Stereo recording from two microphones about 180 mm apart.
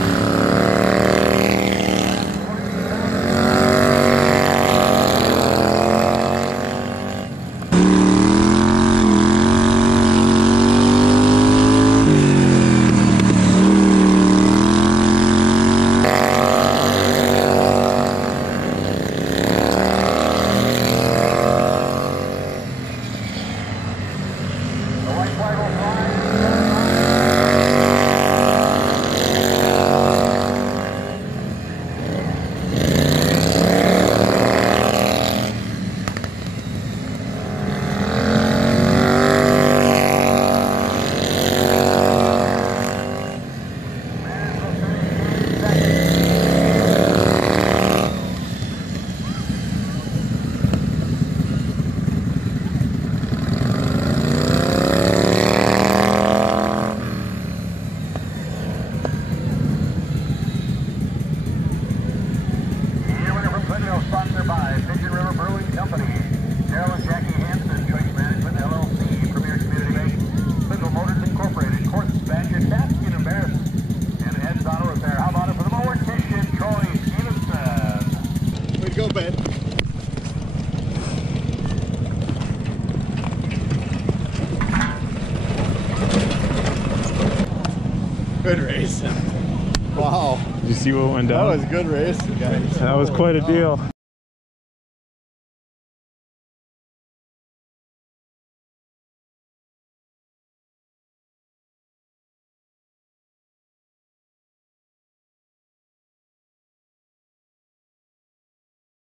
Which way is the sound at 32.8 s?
35° left (ahead or behind).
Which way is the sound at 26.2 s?
15° left (ahead or behind).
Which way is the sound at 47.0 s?
20° left (ahead or behind).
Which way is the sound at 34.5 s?
5° right (ahead or behind).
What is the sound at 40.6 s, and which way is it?
Vehicle, 35° right (ahead or behind).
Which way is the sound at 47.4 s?
Centre (ahead or behind).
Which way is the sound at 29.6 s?
25° left (ahead or behind).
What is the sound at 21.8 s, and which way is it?
Vehicle, 20° right (ahead or behind).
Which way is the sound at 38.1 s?
5° left (ahead or behind).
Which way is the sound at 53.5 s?
10° left (ahead or behind).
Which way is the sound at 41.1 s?
40° left (ahead or behind).